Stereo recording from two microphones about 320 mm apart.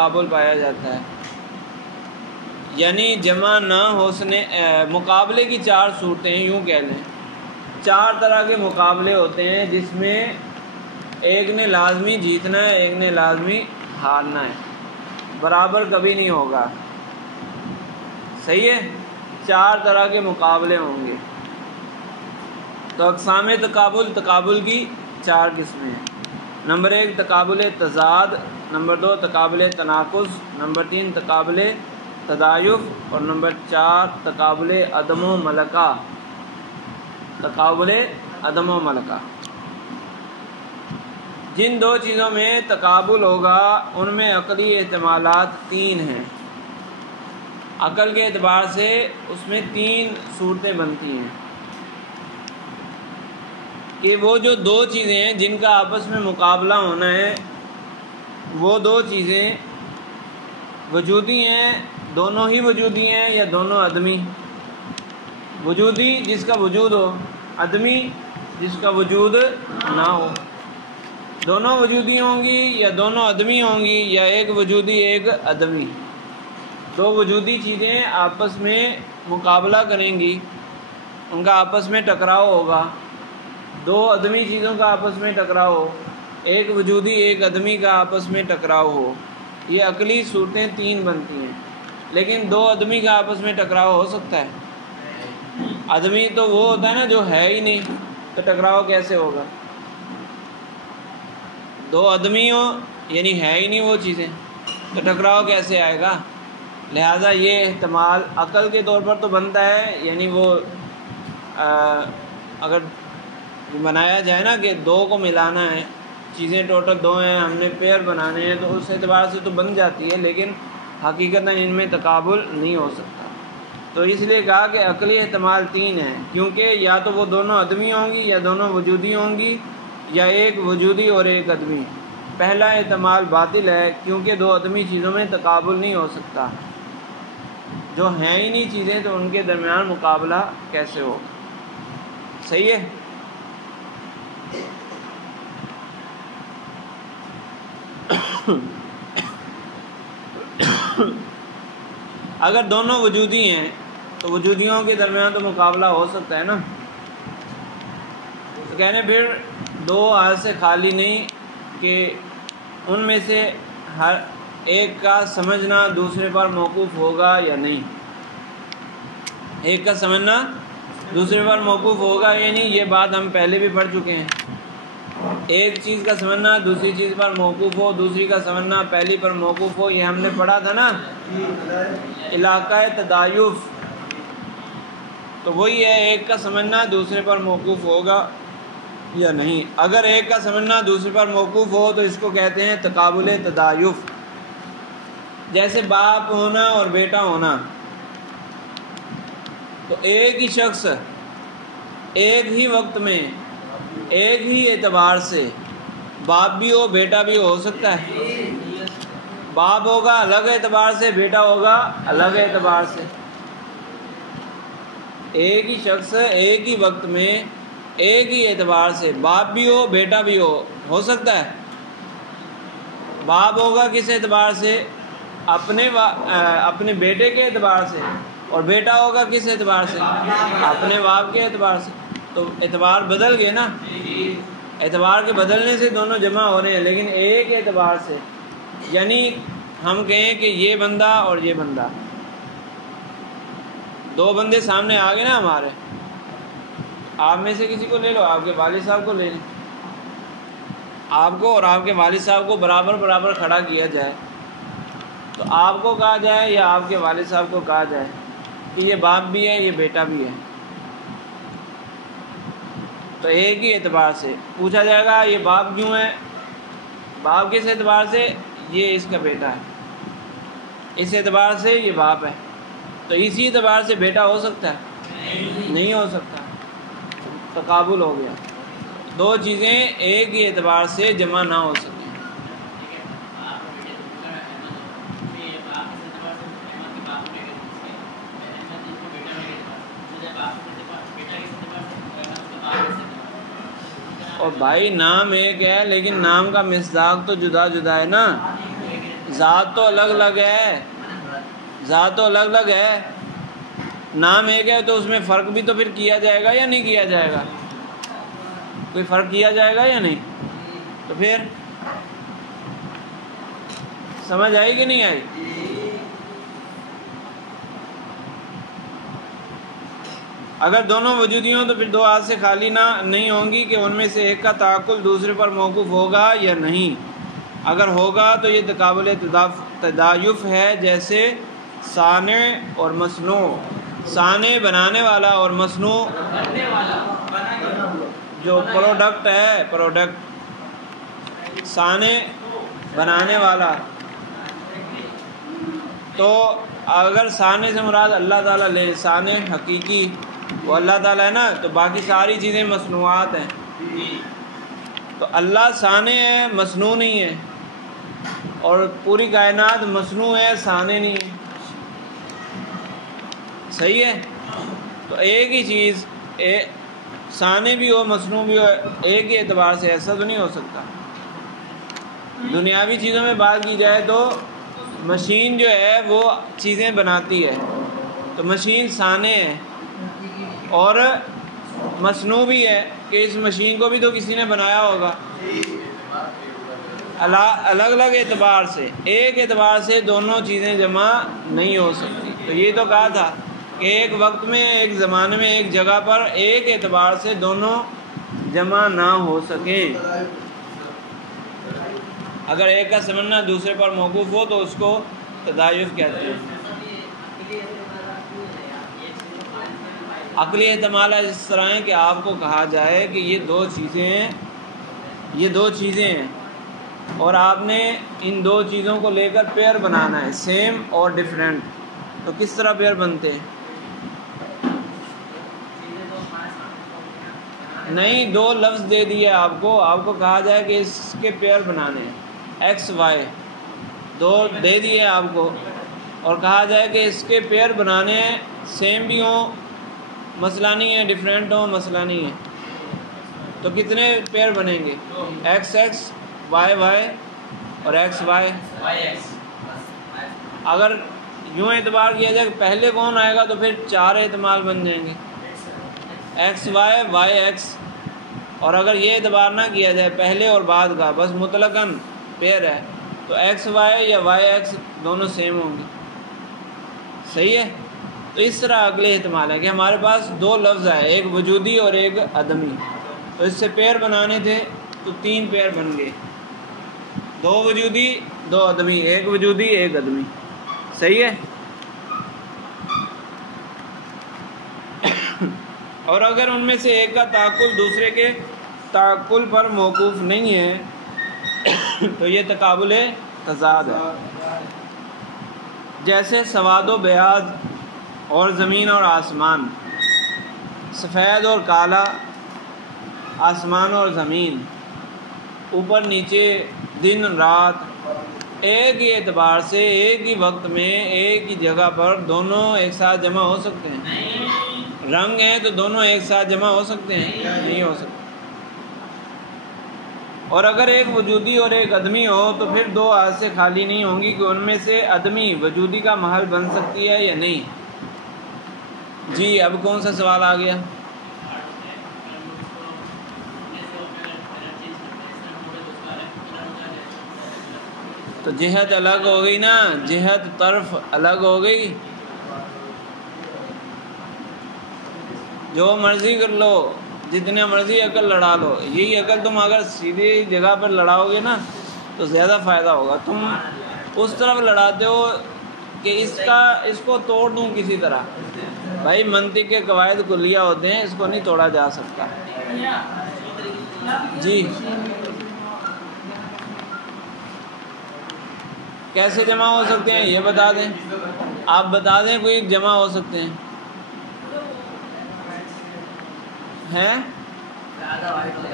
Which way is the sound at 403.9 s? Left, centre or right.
Right.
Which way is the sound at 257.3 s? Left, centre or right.
Centre.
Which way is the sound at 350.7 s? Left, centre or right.
Centre.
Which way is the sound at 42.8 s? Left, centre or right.
Centre.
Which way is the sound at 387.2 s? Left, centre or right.
Centre.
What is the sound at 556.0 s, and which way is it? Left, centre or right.
A man's voice, centre.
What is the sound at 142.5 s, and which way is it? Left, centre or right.
A man's voice, centre.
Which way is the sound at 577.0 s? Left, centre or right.
Centre.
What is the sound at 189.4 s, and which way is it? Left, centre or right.
A man's voice, centre.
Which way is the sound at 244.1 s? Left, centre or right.
Centre.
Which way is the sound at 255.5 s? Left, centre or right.
Centre.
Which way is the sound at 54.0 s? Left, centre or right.
Centre.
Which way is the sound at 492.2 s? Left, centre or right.
Centre.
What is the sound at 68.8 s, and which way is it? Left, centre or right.
A man's voice, centre.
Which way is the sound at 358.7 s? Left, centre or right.
Centre.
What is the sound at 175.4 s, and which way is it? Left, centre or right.
Speech, centre.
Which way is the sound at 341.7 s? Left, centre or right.
Centre.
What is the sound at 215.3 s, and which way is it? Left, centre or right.
A man's voice, centre.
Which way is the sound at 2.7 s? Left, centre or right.
Centre.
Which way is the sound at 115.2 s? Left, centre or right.
Centre.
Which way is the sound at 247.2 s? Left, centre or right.
Centre.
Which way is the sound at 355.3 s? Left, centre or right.
Centre.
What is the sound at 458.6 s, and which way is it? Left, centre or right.
A man's voice, centre.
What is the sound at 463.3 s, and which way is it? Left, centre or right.
Speech, centre.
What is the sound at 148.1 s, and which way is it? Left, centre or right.
Cough, centre.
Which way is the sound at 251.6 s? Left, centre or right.
Centre.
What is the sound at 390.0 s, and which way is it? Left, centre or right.
Speech, right.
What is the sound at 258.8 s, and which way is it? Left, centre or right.
A man's voice, centre.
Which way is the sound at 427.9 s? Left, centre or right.
Centre.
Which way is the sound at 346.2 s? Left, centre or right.
Centre.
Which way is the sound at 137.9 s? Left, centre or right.
Centre.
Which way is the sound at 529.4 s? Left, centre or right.
Centre.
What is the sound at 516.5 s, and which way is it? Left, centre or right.
A man's voice, right.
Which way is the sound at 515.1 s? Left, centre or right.
Centre.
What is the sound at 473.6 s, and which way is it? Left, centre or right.
A man's voice, centre.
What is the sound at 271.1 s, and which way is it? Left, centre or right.
A man's voice, centre.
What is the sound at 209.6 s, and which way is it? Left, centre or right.
A man's voice, centre.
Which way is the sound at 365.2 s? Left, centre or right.
Centre.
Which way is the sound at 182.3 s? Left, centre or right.
Centre.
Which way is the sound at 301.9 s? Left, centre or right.
Centre.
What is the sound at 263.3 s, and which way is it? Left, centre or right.
A man's voice, centre.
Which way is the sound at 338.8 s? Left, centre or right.
Centre.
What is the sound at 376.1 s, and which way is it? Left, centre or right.
Speech, right.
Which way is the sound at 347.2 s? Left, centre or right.
Centre.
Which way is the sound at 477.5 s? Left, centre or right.
Right.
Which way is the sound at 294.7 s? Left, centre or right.
Centre.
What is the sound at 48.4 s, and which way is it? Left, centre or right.
A man's voice, centre.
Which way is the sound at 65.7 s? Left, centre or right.
Centre.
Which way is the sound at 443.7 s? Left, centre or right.
Centre.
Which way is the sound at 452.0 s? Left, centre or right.
Centre.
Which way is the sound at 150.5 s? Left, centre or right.
Centre.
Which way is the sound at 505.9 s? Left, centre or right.
Centre.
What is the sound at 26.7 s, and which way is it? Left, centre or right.
Speech, centre.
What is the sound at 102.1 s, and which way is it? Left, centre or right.
A man's voice, centre.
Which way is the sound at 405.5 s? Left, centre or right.
Right.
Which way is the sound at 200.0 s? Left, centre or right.
Centre.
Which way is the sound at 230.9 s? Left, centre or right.
Centre.